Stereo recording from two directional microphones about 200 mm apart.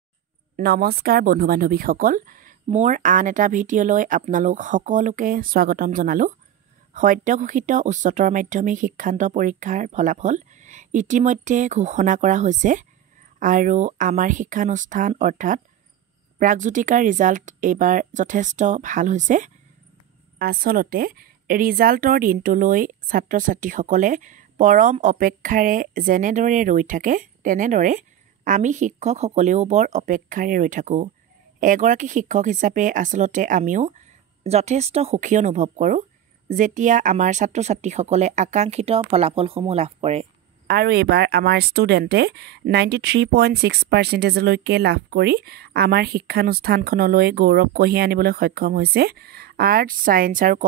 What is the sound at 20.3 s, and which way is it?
A woman's voice, 50° right (ahead or behind).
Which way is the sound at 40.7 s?
50° right (ahead or behind).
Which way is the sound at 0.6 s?
50° right (ahead or behind).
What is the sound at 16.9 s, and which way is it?
A woman's voice, 40° right (ahead or behind).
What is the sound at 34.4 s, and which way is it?
Speech, 35° right (ahead or behind).